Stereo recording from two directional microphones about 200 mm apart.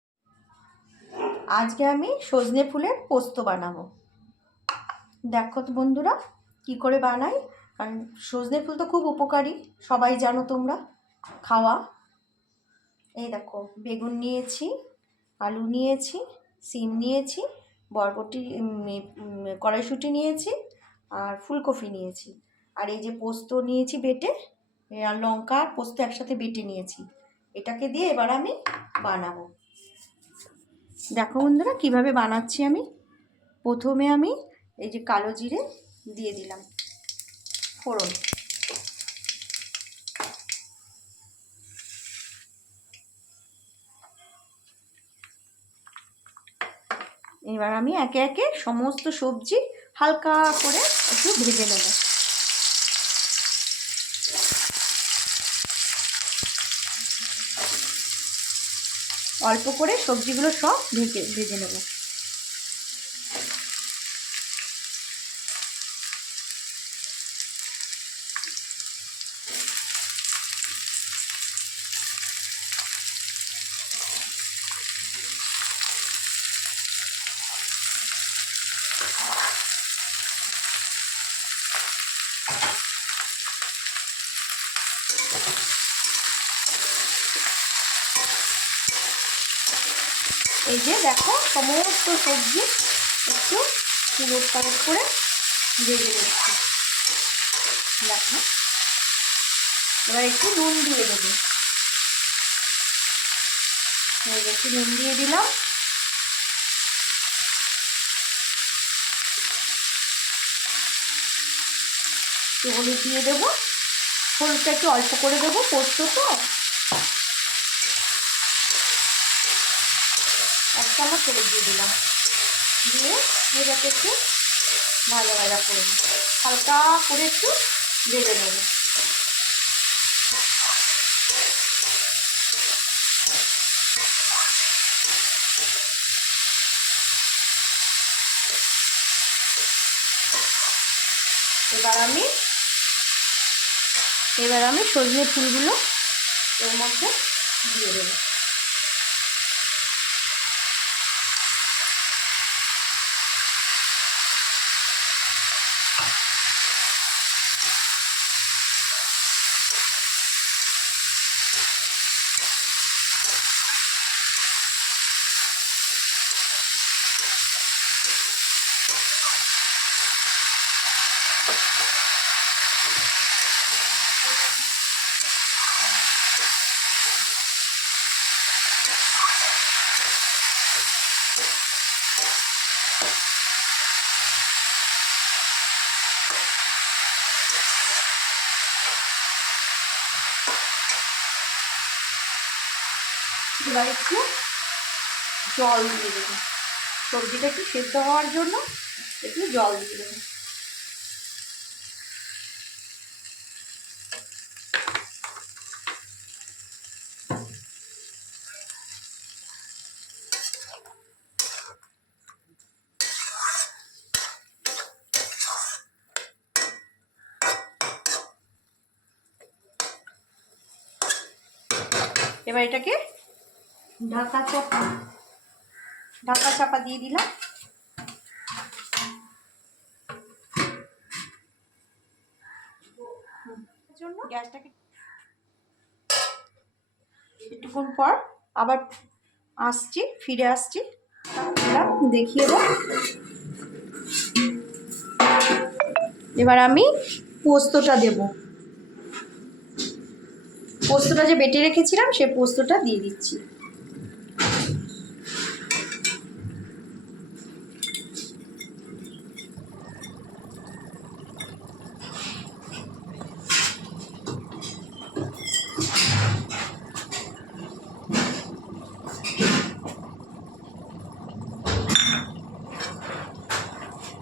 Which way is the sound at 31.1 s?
Centre (ahead or behind).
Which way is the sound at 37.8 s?
10° right (ahead or behind).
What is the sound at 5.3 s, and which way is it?
A woman's voice, 20° left (ahead or behind).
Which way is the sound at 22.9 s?
25° left (ahead or behind).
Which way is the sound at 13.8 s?
25° left (ahead or behind).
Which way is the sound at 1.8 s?
20° left (ahead or behind).